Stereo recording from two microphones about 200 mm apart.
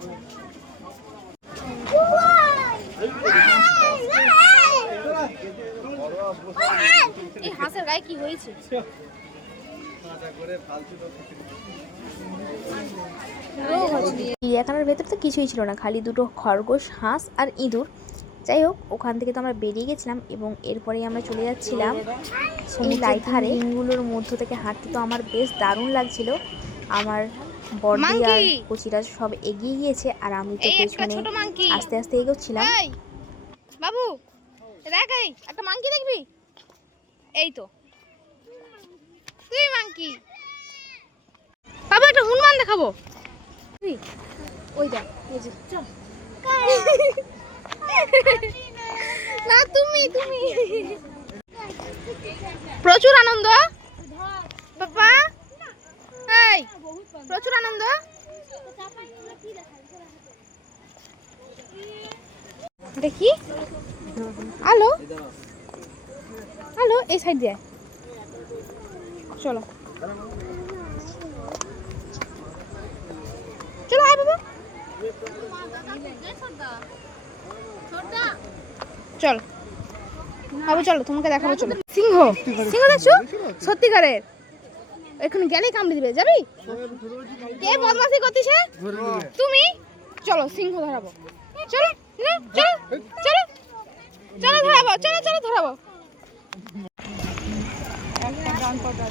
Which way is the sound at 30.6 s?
5° right (ahead or behind).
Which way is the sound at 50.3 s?
10° right (ahead or behind).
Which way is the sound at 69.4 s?
10° left (ahead or behind).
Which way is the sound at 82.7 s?
10° left (ahead or behind).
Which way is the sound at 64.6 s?
15° left (ahead or behind).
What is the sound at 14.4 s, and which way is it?
Speech, 20° left (ahead or behind).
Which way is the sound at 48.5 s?
10° left (ahead or behind).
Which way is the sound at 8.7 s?
35° right (ahead or behind).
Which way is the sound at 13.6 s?
50° left (ahead or behind).